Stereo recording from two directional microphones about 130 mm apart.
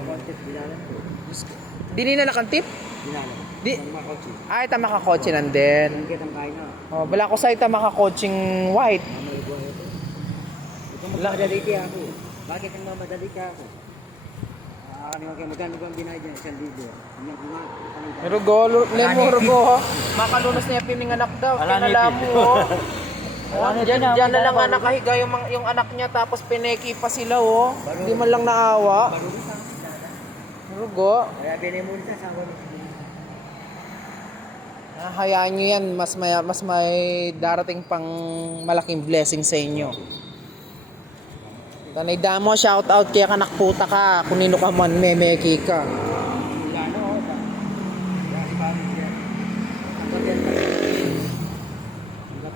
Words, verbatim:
Kontip, binalan ko. Dinina na kantip? Binalan. Di? Ay, tama ka kotse nandin. Oh, wala ko sa'yo tama ka coaching white. Ito magmadali ka ako. Bakit ang mamadali ka ako? Ah, ano kayo, magkano bang binayad dyan? Isang libo. Rugo, lemo, rugo. Makalunas niya pining anak daw. Kinala mo. Diyan, diyan na lang nga nakahiga yung, yung anak niya tapos pineki pa sila oh. Hindi man lang naawa. Rugo. Kaya binimulta sa ako. Hayaan nyo yan, mas may, mas may darating pang malaking blessing sa inyo. Tanay damo, shout out kaya kanak puta ka, kung nino ka man, memeki ka.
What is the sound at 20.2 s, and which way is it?
Speech, 10° left (ahead or behind).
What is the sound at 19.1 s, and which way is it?
Speech, 25° right (ahead or behind).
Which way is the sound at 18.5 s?
45° right (ahead or behind).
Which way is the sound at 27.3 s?
15° right (ahead or behind).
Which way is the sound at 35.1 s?
30° right (ahead or behind).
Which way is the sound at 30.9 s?
35° right (ahead or behind).